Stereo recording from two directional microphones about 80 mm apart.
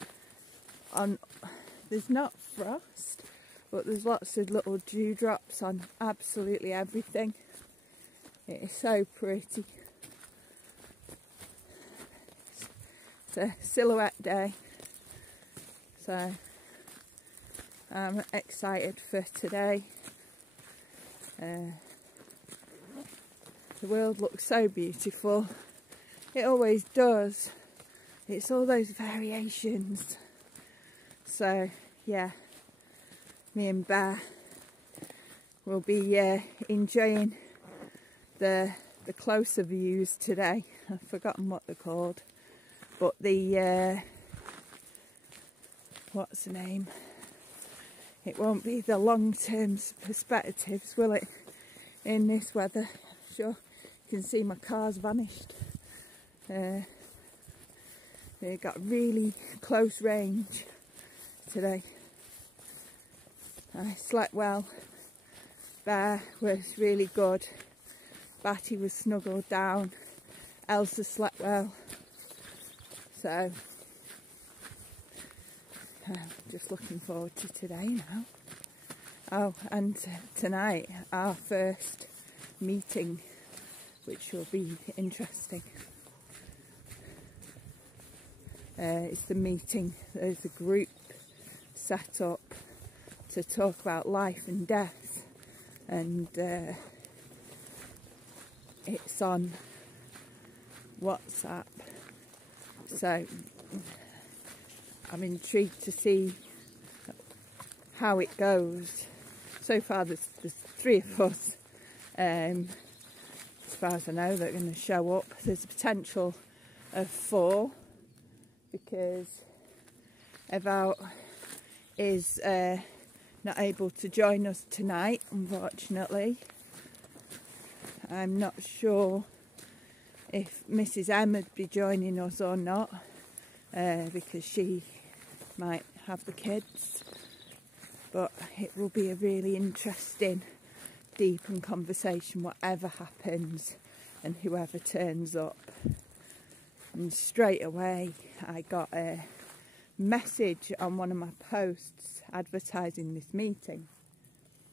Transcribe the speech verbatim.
on, there's not frost, but there's lots of little dewdrops on absolutely everything. It is so pretty. It's a silhouette day, so I'm excited for today. Uh, the world looks so beautiful. It always does. It's all those variations. So yeah, me and Bear will be uh, enjoying the the closer views today. I've forgotten what they're called, but the uh, what's the name? It won't be the long-term perspectives, will it? In this weather, sure. You can see my car's vanished. Uh, they got really close range today. I slept well. Bear was really good. Batty was snuggled down. Elsa slept well. So, uh, just looking forward to today now. Oh, and tonight, our first meeting, which will be interesting. Uh, it's the meeting, there's a group set up to talk about life and death, and uh, it's on WhatsApp, so I'm intrigued to see how it goes. So far there's, there's three of us, um, as far as I know, that are going to show up. There's a potential of four, because Eval is uh, not able to join us tonight, unfortunately. I'm not sure if Missus M would be joining us or not, uh, because she might have the kids. But it will be a really interesting, deepened conversation, whatever happens and whoever turns up. And straight away I got a message on one of my posts advertising this meeting.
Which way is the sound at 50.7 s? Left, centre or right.
Left.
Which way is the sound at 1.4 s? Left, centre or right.
Left.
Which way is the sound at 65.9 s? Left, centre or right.
Left.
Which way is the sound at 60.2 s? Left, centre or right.
Left.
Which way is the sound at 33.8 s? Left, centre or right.
Left.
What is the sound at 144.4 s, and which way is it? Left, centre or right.
Speech, centre.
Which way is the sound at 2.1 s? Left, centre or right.
Left.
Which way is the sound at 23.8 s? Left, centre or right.
Left.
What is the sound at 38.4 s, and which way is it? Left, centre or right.
Speech, left.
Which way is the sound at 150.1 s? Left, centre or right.
Centre.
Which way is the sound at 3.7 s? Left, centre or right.
Left.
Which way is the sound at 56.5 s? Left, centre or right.
Left.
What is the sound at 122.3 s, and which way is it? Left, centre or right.
Speech, centre.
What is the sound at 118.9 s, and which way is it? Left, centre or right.
Speech, left.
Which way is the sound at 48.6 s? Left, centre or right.
Left.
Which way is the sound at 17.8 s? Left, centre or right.
Left.